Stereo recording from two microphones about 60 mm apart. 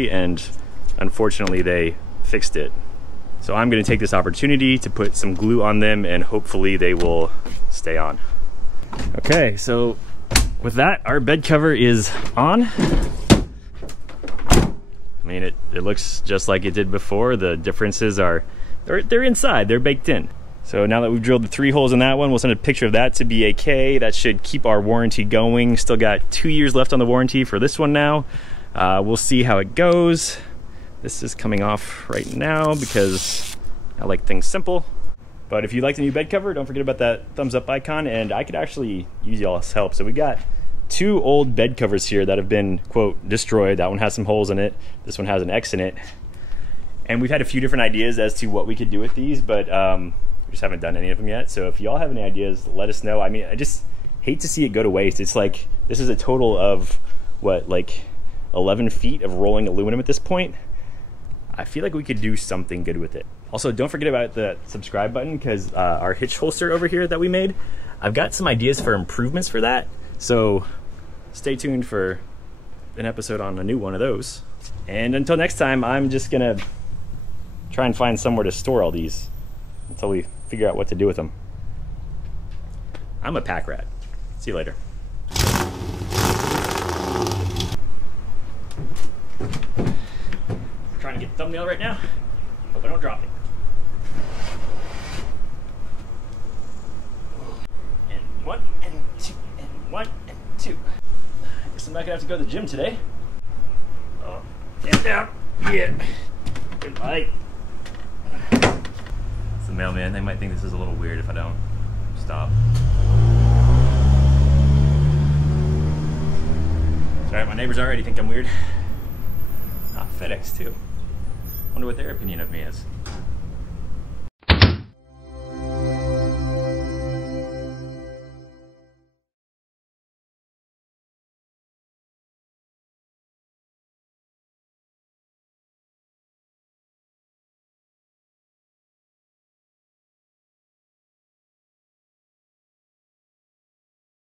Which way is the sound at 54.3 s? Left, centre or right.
Left.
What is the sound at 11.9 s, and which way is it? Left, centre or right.
Speech, left.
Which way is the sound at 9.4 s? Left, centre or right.
Right.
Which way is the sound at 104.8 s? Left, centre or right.
Centre.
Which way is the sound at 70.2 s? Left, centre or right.
Left.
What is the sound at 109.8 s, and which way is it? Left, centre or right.
Speech, centre.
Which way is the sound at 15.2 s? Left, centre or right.
Centre.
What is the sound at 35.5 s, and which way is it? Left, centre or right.
Speech, centre.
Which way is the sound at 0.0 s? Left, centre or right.
Centre.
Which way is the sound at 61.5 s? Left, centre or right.
Left.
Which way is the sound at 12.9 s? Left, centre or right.
Centre.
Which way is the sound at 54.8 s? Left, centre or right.
Left.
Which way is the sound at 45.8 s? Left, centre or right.
Centre.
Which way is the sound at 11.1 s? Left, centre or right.
Centre.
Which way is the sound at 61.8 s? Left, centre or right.
Centre.